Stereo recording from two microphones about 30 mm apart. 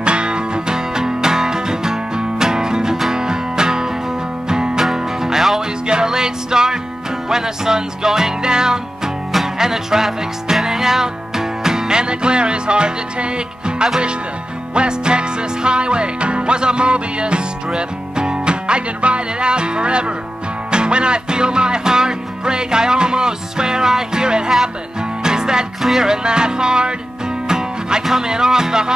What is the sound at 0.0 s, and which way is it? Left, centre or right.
Music, right.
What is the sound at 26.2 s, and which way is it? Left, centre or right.
Music, right.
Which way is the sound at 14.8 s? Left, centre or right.
Right.